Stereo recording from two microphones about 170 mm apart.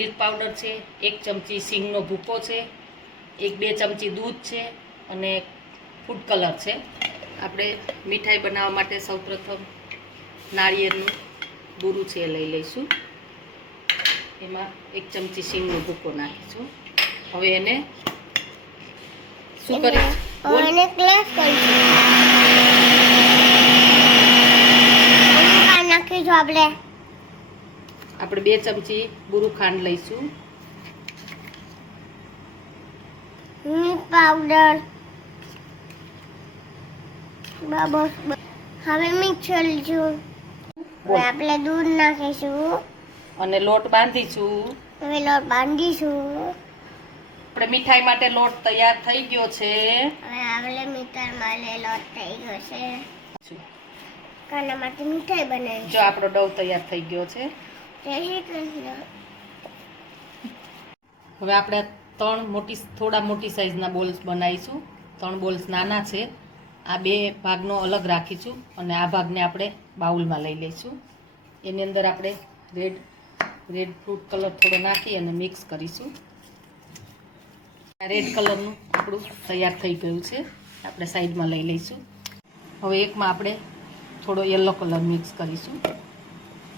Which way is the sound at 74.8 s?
40° right (ahead or behind).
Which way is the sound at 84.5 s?
40° right (ahead or behind).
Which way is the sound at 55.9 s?
45° right (ahead or behind).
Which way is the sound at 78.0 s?
40° right (ahead or behind).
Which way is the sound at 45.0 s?
Centre (ahead or behind).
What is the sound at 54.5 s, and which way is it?
Child singing, 5° left (ahead or behind).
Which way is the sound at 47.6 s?
50° right (ahead or behind).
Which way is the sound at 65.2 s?
40° right (ahead or behind).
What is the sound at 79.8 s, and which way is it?
Speech, 40° right (ahead or behind).